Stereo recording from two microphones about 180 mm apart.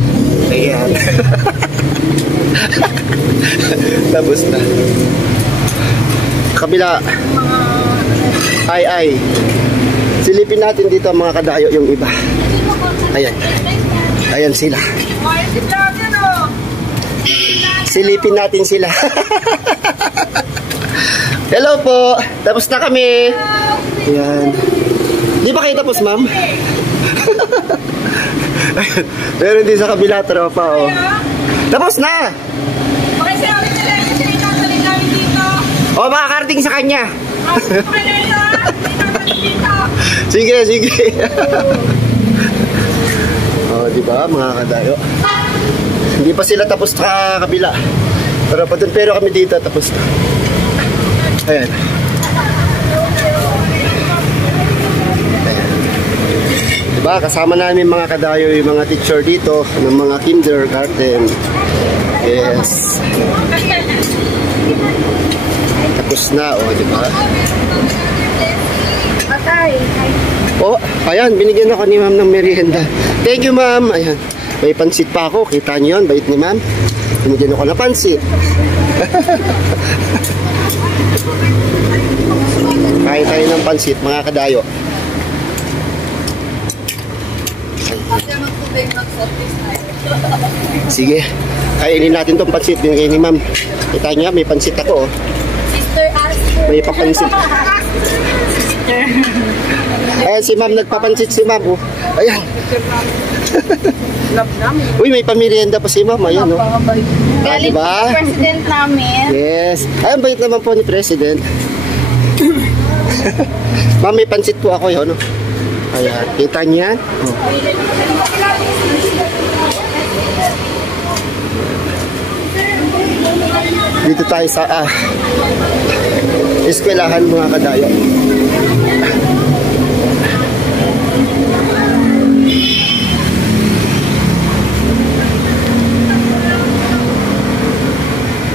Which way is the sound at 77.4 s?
15° right (ahead or behind).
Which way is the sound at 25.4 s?
30° right (ahead or behind).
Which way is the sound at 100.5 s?
30° right (ahead or behind).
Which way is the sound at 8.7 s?
Centre (ahead or behind).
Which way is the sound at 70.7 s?
5° right (ahead or behind).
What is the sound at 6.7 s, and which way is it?
Speech, centre (ahead or behind).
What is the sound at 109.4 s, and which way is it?
Speech, 25° right (ahead or behind).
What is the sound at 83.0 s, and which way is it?
Speech, 10° right (ahead or behind).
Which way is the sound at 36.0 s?
10° right (ahead or behind).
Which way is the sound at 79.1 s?
10° right (ahead or behind).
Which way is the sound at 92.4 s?
5° right (ahead or behind).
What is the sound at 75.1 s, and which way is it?
Speech, 5° right (ahead or behind).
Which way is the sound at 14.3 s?
15° right (ahead or behind).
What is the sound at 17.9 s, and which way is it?
Speech, 15° right (ahead or behind).